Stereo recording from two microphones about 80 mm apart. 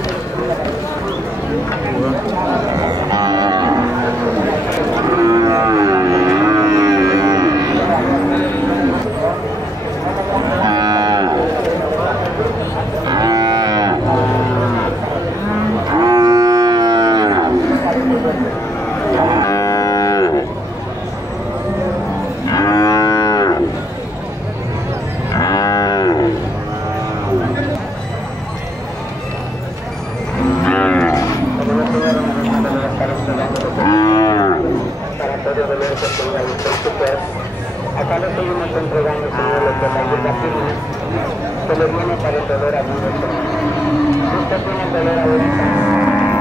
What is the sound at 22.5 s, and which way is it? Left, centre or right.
Moo, left.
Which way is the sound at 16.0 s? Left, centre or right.
Right.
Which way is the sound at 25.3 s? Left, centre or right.
Left.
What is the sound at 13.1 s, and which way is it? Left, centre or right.
Moo, right.